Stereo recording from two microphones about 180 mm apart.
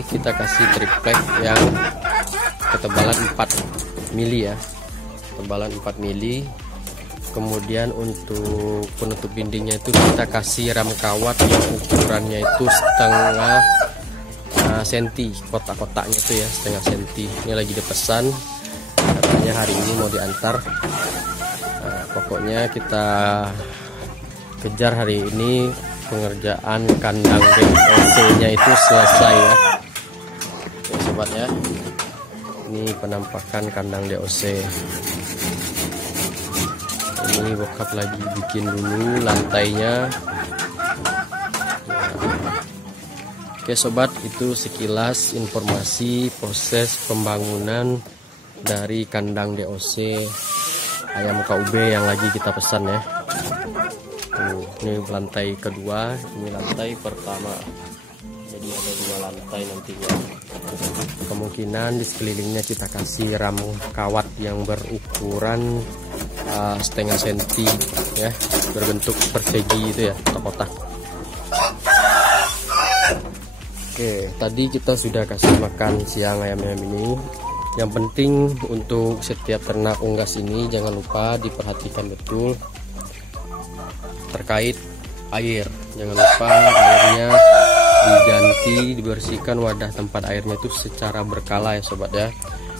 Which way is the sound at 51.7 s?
10° left (ahead or behind).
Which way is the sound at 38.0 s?
Centre (ahead or behind).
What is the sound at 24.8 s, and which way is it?
Speech, 10° left (ahead or behind).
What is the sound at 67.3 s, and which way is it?
Speech, 20° left (ahead or behind).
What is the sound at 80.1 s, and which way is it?
Speech, 35° left (ahead or behind).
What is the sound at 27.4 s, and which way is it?
Chicken, 40° left (ahead or behind).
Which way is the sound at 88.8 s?
5° right (ahead or behind).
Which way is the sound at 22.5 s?
5° left (ahead or behind).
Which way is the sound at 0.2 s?
5° right (ahead or behind).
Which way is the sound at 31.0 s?
Centre (ahead or behind).